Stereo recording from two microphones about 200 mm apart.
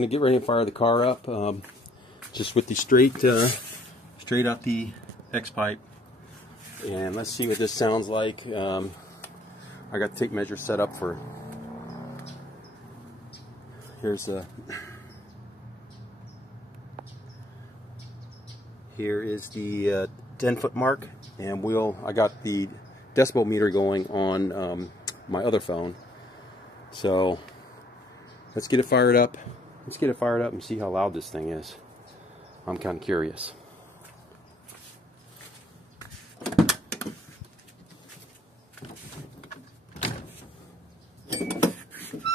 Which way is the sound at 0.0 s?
30° left (ahead or behind).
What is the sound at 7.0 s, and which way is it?
Speech, 25° left (ahead or behind).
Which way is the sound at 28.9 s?
50° left (ahead or behind).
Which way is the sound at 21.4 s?
15° left (ahead or behind).